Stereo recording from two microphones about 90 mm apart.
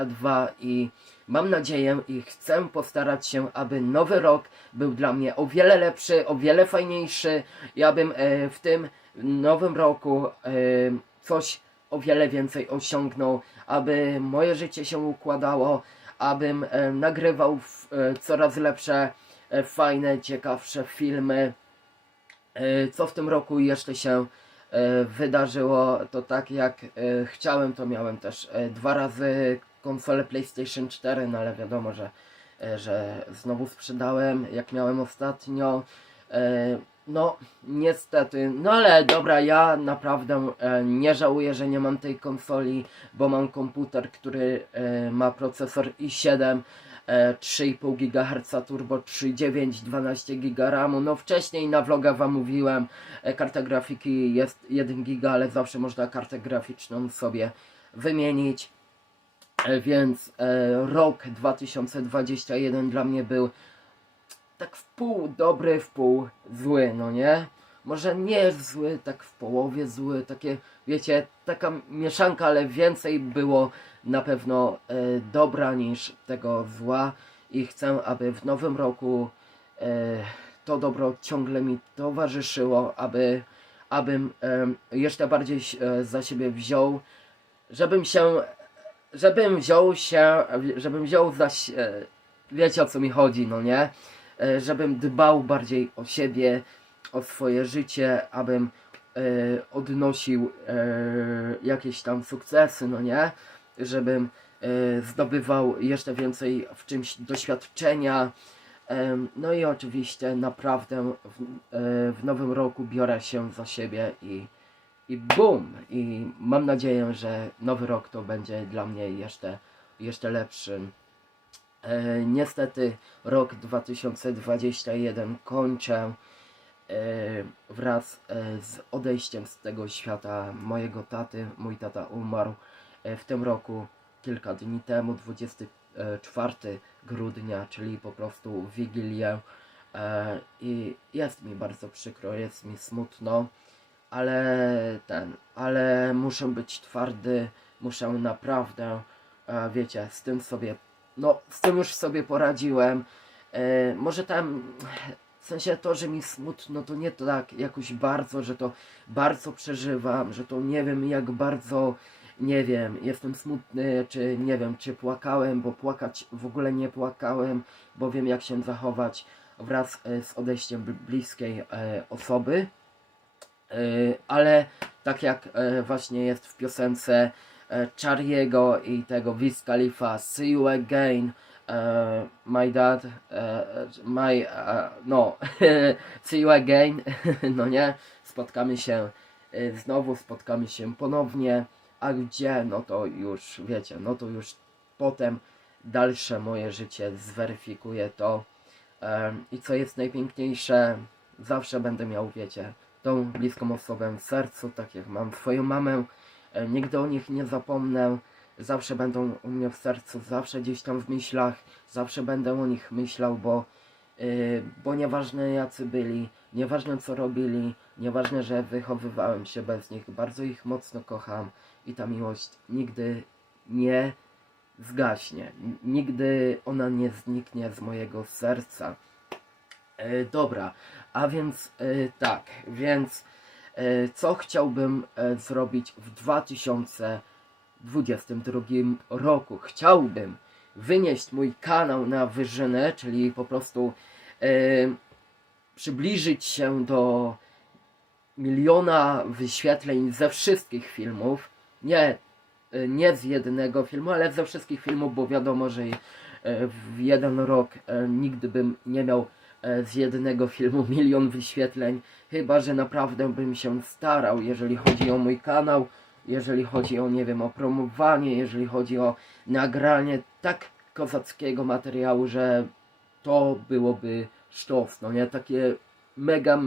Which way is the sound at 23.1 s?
5° right (ahead or behind).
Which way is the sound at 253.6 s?
10° right (ahead or behind).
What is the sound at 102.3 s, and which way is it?
Speech, 15° right (ahead or behind).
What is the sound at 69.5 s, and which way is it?
Speech, centre (ahead or behind).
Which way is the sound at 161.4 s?
10° right (ahead or behind).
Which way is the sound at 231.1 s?
20° right (ahead or behind).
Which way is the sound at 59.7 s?
15° right (ahead or behind).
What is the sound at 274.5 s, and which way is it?
Speech, 20° right (ahead or behind).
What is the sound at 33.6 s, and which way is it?
Speech, 15° right (ahead or behind).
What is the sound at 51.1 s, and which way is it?
Speech, 5° right (ahead or behind).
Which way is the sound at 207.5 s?
10° right (ahead or behind).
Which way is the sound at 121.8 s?
5° right (ahead or behind).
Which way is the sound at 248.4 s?
10° right (ahead or behind).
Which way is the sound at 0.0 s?
15° right (ahead or behind).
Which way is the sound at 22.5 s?
5° right (ahead or behind).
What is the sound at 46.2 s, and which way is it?
Speech, 10° right (ahead or behind).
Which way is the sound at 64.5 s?
10° right (ahead or behind).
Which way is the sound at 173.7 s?
Centre (ahead or behind).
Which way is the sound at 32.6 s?
Centre (ahead or behind).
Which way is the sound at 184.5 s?
10° right (ahead or behind).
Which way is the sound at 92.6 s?
10° right (ahead or behind).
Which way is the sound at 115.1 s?
5° right (ahead or behind).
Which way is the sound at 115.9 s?
10° right (ahead or behind).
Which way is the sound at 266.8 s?
15° right (ahead or behind).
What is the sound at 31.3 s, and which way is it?
Speech, 10° right (ahead or behind).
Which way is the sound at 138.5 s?
20° right (ahead or behind).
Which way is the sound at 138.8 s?
10° right (ahead or behind).